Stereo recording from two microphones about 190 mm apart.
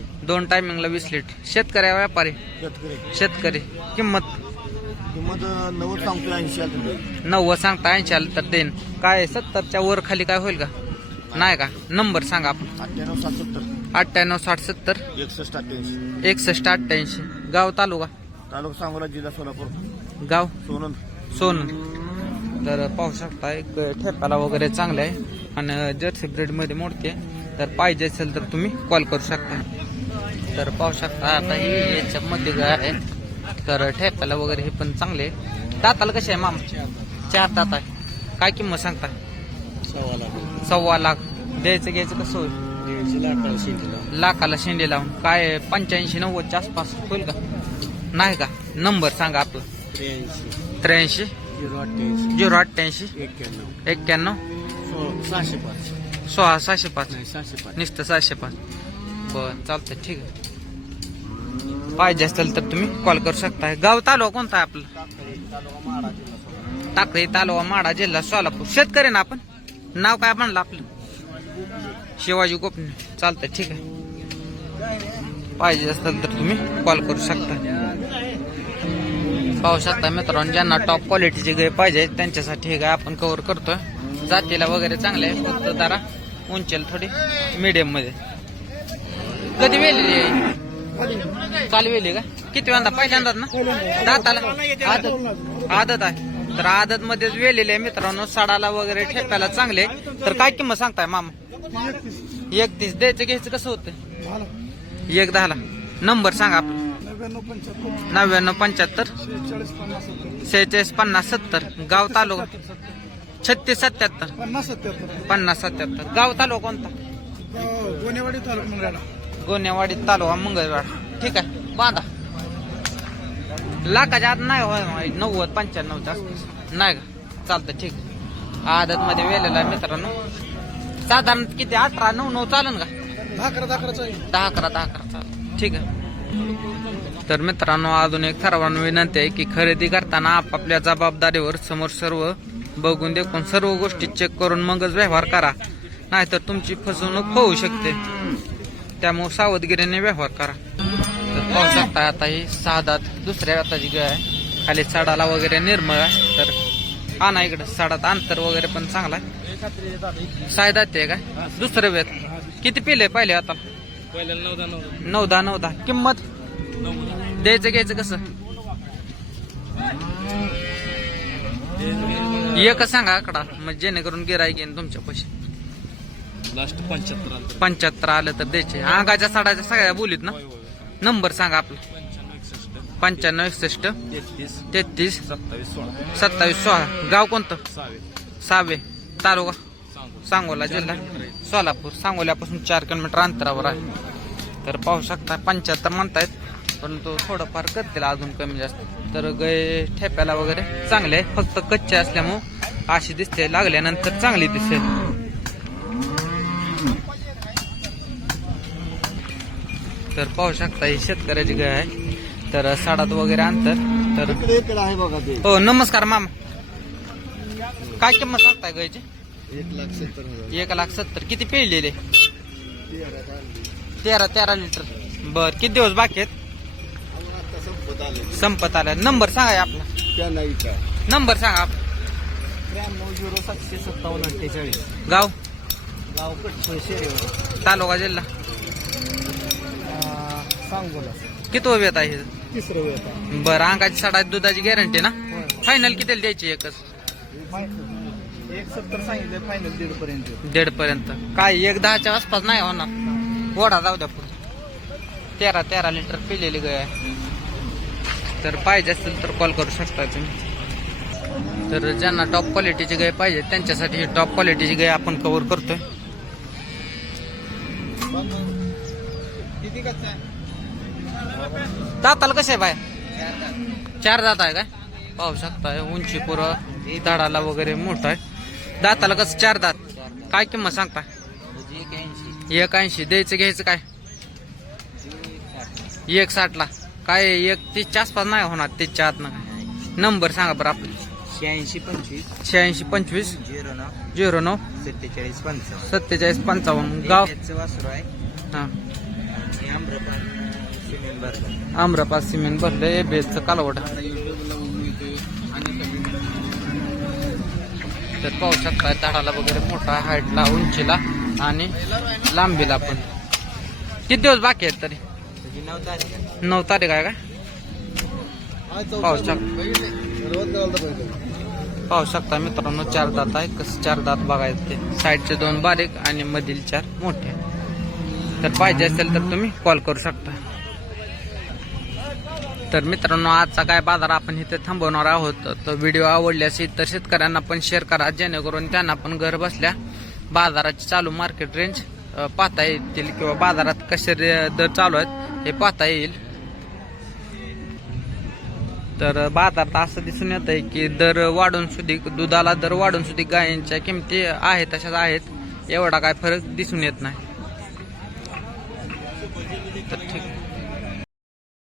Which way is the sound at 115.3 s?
5° left (ahead or behind).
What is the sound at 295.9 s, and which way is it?
A man's voice, 5° left (ahead or behind).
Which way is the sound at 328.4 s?
Centre (ahead or behind).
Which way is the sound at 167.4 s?
5° left (ahead or behind).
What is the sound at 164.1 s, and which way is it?
A man's voice, 45° right (ahead or behind).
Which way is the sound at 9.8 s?
Centre (ahead or behind).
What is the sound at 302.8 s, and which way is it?
A man's voice, centre (ahead or behind).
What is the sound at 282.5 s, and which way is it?
A man's voice, 5° left (ahead or behind).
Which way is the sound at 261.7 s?
Centre (ahead or behind).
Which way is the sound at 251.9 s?
5° left (ahead or behind).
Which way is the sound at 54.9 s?
15° right (ahead or behind).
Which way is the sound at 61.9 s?
Centre (ahead or behind).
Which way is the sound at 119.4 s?
5° right (ahead or behind).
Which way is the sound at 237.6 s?
Centre (ahead or behind).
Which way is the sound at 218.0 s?
5° right (ahead or behind).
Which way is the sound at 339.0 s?
Centre (ahead or behind).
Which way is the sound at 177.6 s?
Centre (ahead or behind).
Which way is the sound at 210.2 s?
Centre (ahead or behind).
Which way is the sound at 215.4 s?
15° right (ahead or behind).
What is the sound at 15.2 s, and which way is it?
Speech, 15° right (ahead or behind).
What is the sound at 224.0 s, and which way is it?
Speech, 20° right (ahead or behind).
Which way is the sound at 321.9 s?
Centre (ahead or behind).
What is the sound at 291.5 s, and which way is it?
Speech, 55° right (ahead or behind).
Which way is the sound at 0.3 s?
Centre (ahead or behind).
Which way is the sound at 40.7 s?
Centre (ahead or behind).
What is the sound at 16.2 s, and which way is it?
A man's voice, centre (ahead or behind).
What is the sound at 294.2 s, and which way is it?
A man's voice, centre (ahead or behind).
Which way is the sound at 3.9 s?
15° right (ahead or behind).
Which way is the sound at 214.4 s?
35° left (ahead or behind).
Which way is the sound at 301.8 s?
15° left (ahead or behind).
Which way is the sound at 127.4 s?
Centre (ahead or behind).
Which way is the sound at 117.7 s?
65° right (ahead or behind).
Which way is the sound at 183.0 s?
Centre (ahead or behind).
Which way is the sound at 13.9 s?
Centre (ahead or behind).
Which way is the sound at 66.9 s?
Centre (ahead or behind).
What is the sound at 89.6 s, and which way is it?
Speech, centre (ahead or behind).